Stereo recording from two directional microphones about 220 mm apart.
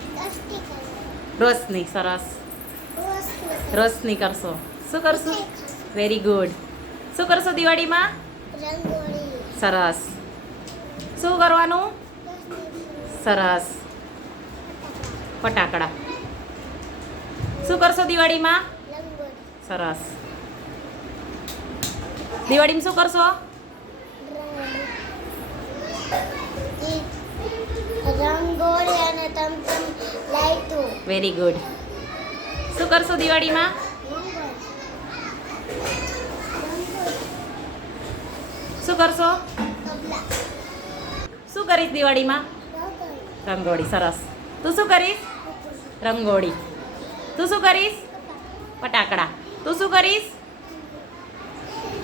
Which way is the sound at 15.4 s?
Centre (ahead or behind).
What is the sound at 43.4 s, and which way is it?
A woman's voice, 5° right (ahead or behind).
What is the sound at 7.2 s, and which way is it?
A woman's voice, 5° right (ahead or behind).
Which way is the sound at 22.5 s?
10° right (ahead or behind).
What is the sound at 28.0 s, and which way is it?
A child's voice, 20° right (ahead or behind).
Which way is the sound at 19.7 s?
Centre (ahead or behind).